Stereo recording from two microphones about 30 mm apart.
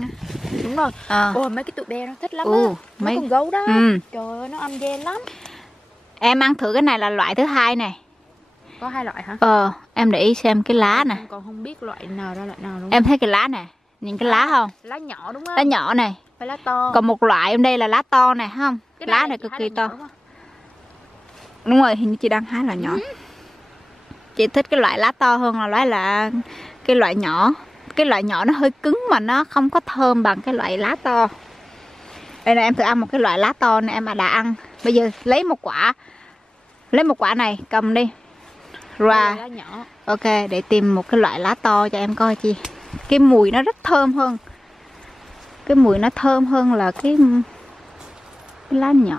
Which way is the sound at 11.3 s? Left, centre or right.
Left.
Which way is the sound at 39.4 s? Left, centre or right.
Left.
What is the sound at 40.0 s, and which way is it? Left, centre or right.
Speech, centre.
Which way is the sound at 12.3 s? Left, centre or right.
Centre.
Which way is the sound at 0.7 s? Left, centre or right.
Left.